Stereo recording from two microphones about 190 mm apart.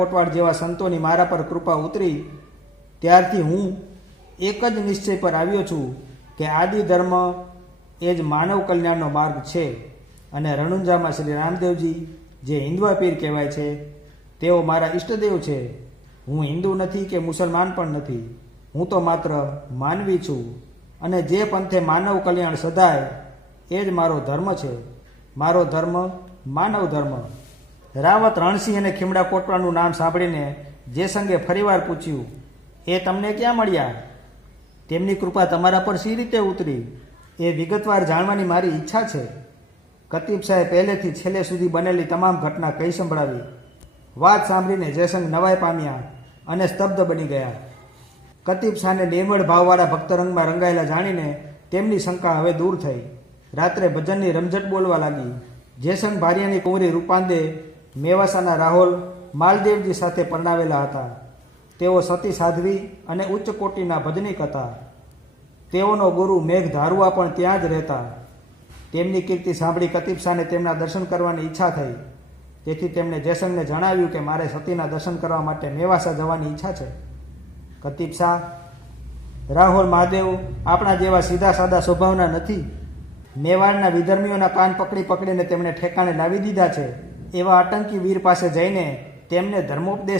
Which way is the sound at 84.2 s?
20° left (ahead or behind).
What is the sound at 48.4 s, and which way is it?
A man's voice, 25° left (ahead or behind).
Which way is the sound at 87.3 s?
20° left (ahead or behind).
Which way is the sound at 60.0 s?
25° left (ahead or behind).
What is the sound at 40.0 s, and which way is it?
A man's voice, 25° left (ahead or behind).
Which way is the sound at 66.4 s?
25° left (ahead or behind).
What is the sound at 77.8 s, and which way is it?
A man's voice, 20° left (ahead or behind).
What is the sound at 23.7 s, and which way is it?
A man's voice, 25° left (ahead or behind).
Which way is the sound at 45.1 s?
25° left (ahead or behind).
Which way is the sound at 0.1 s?
25° left (ahead or behind).